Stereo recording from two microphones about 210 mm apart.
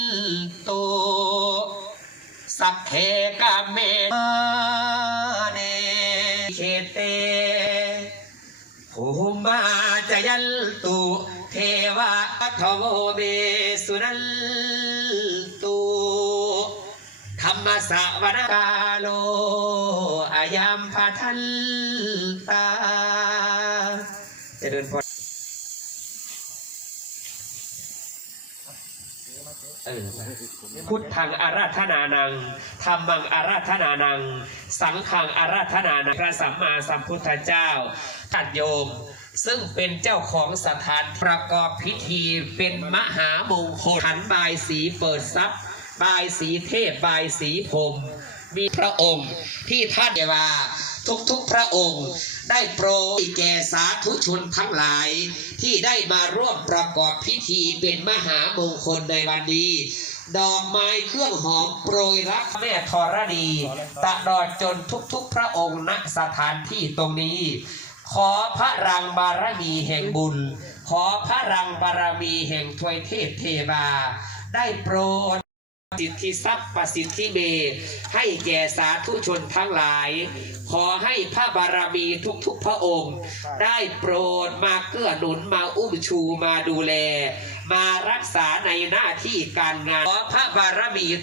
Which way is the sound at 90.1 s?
50° left (ahead or behind).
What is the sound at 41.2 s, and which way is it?
Speech, 65° right (ahead or behind).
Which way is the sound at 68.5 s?
15° left (ahead or behind).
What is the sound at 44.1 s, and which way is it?
A man's voice, 40° right (ahead or behind).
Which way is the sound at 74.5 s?
50° left (ahead or behind).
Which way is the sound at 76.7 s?
35° right (ahead or behind).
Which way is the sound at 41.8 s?
50° left (ahead or behind).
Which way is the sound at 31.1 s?
30° right (ahead or behind).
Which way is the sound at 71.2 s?
35° left (ahead or behind).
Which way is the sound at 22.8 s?
30° left (ahead or behind).